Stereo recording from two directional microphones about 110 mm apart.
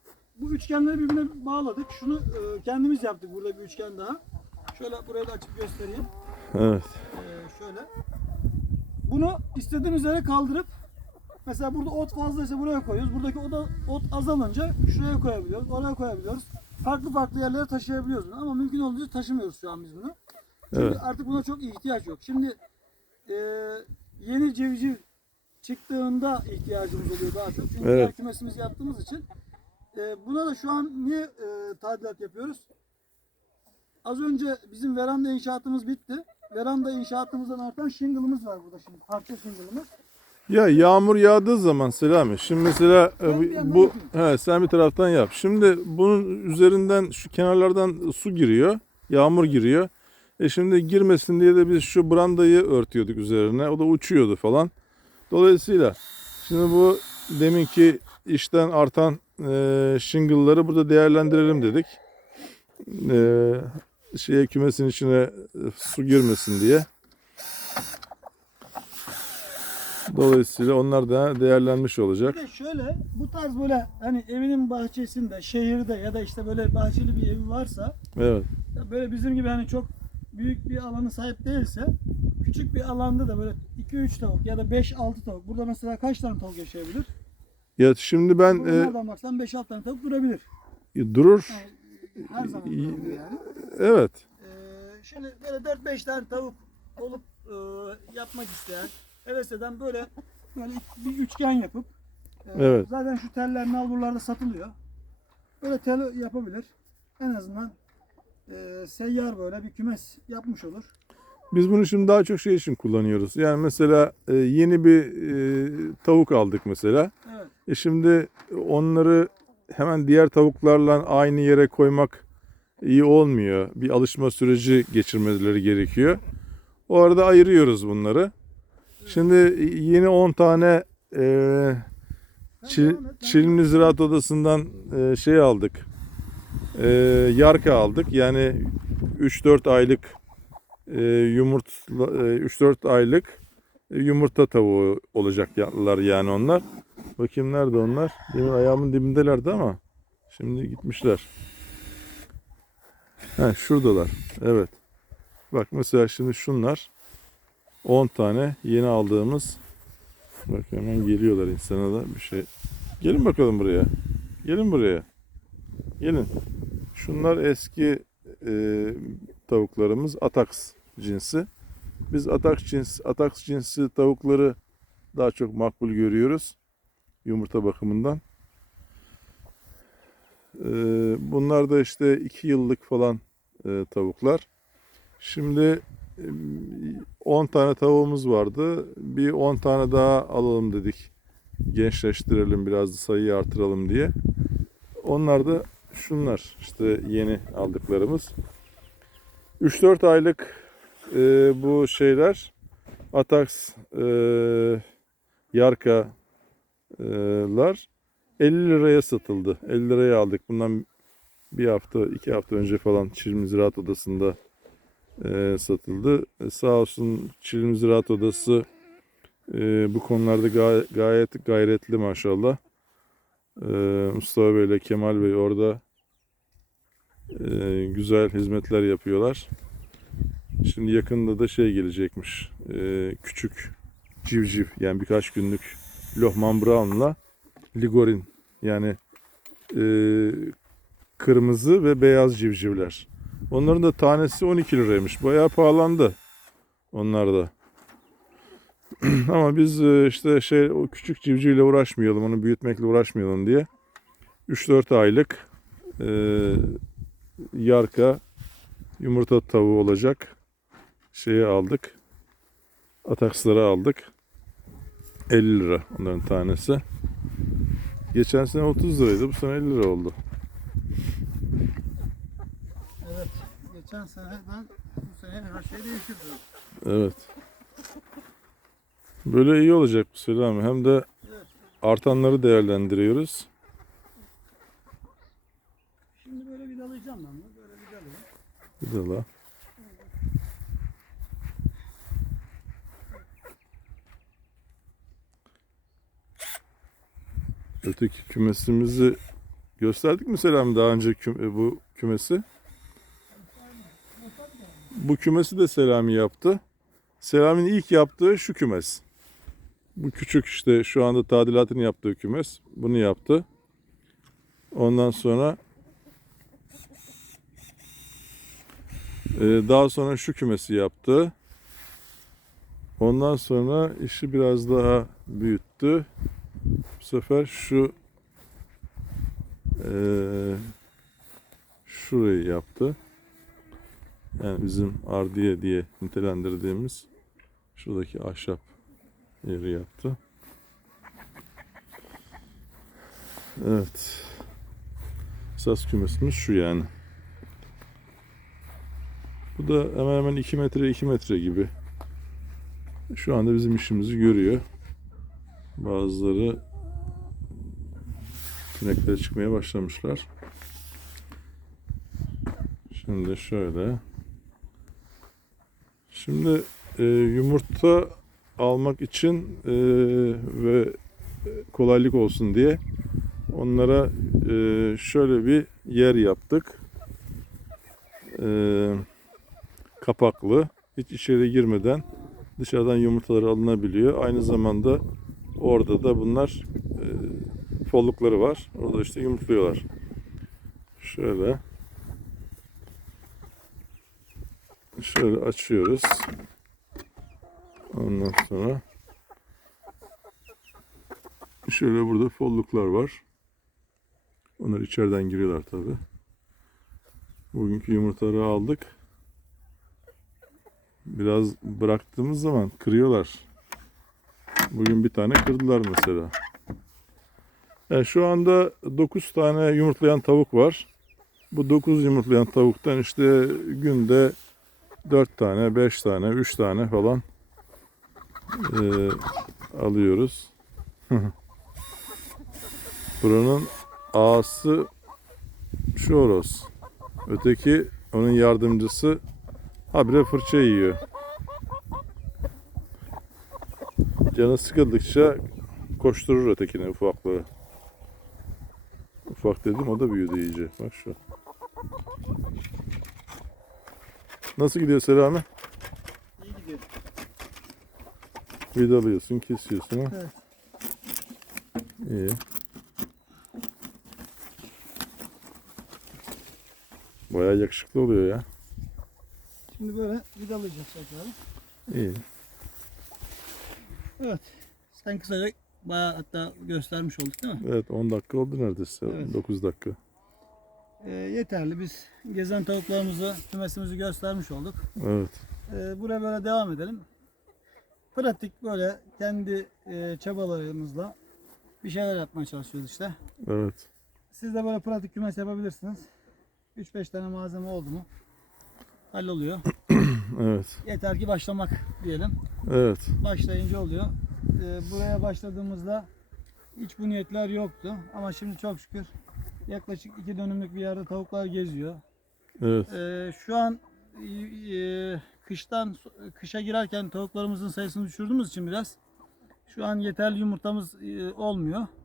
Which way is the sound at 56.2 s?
5° right (ahead or behind).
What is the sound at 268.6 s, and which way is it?
Speech, 25° right (ahead or behind).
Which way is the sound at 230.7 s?
5° right (ahead or behind).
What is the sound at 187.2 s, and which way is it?
Speech, 10° right (ahead or behind).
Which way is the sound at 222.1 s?
25° right (ahead or behind).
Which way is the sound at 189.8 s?
15° right (ahead or behind).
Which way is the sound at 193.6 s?
40° right (ahead or behind).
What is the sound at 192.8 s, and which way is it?
Speech, 50° right (ahead or behind).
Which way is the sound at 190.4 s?
40° right (ahead or behind).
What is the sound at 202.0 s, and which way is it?
Speech, 10° right (ahead or behind).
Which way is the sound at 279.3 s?
15° right (ahead or behind).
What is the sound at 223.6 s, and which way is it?
Speech, 20° right (ahead or behind).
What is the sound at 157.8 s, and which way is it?
Speech, 10° right (ahead or behind).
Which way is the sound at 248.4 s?
25° right (ahead or behind).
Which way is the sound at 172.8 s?
10° right (ahead or behind).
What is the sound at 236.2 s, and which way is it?
Speech, 25° right (ahead or behind).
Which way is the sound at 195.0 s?
15° right (ahead or behind).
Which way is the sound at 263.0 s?
10° left (ahead or behind).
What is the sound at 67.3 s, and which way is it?
Mechanisms, 40° right (ahead or behind).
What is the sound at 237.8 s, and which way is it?
Speech, 40° right (ahead or behind).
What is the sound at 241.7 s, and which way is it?
Speech, 10° right (ahead or behind).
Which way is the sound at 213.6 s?
20° right (ahead or behind).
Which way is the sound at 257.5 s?
10° left (ahead or behind).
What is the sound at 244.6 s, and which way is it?
Speech, 15° right (ahead or behind).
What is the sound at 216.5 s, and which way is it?
Speech, 30° right (ahead or behind).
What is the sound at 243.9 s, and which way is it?
Speech, 20° right (ahead or behind).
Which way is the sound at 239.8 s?
25° right (ahead or behind).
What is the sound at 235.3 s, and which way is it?
Speech, centre (ahead or behind).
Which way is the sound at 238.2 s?
25° right (ahead or behind).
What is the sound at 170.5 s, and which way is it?
Speech, 35° right (ahead or behind).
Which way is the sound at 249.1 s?
15° right (ahead or behind).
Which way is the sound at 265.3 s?
30° right (ahead or behind).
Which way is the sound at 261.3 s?
20° right (ahead or behind).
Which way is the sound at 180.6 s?
20° right (ahead or behind).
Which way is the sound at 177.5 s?
20° right (ahead or behind).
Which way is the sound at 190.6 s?
20° right (ahead or behind).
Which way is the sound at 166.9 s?
20° right (ahead or behind).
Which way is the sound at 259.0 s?
15° right (ahead or behind).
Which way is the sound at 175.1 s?
25° right (ahead or behind).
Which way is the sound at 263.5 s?
10° right (ahead or behind).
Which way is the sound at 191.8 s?
35° right (ahead or behind).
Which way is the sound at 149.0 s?
5° right (ahead or behind).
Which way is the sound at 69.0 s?
25° right (ahead or behind).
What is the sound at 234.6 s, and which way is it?
Speech, 15° right (ahead or behind).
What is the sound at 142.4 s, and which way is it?
Speech, 25° right (ahead or behind).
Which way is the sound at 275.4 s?
20° right (ahead or behind).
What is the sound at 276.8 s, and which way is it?
Speech, 15° right (ahead or behind).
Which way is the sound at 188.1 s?
35° right (ahead or behind).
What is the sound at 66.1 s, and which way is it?
Speech, 30° right (ahead or behind).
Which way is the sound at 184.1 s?
35° right (ahead or behind).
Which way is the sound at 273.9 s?
30° right (ahead or behind).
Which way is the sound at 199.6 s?
15° right (ahead or behind).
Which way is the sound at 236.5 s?
Centre (ahead or behind).